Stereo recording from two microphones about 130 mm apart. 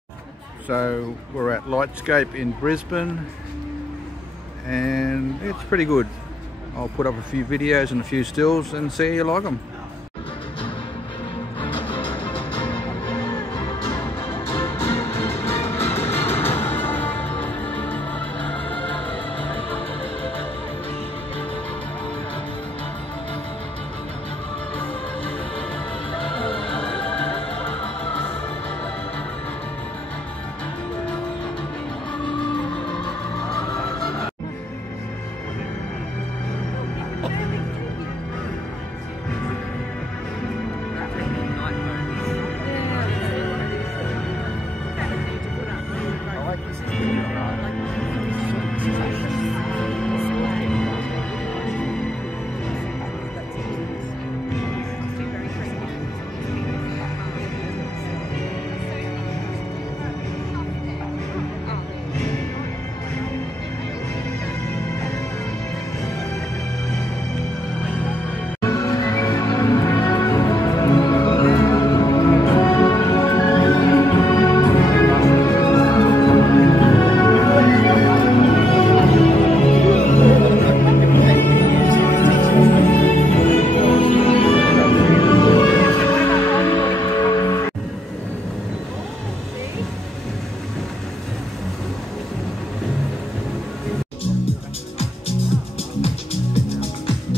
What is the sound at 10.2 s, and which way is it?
Music, 40° left (ahead or behind).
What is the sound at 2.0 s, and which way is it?
Speech, 5° right (ahead or behind).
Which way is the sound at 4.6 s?
Centre (ahead or behind).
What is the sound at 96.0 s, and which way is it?
Music, 50° left (ahead or behind).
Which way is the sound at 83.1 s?
70° left (ahead or behind).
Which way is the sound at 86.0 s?
15° left (ahead or behind).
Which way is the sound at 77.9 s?
35° left (ahead or behind).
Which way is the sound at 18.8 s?
45° left (ahead or behind).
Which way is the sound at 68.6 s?
25° left (ahead or behind).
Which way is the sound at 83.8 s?
45° left (ahead or behind).